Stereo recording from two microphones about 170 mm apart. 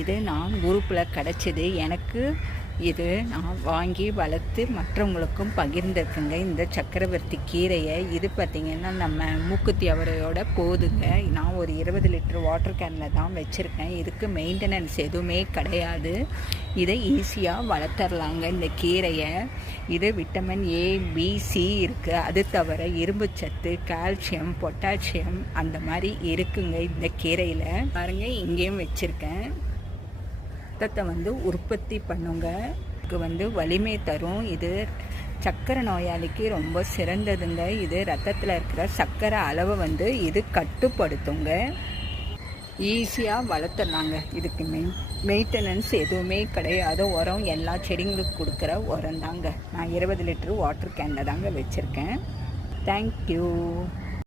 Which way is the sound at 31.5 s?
10° right (ahead or behind).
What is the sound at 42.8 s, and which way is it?
Speech, 5° right (ahead or behind).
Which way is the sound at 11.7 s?
20° right (ahead or behind).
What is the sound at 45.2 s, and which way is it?
Speech, 15° right (ahead or behind).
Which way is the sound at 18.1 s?
5° left (ahead or behind).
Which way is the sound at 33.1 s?
10° right (ahead or behind).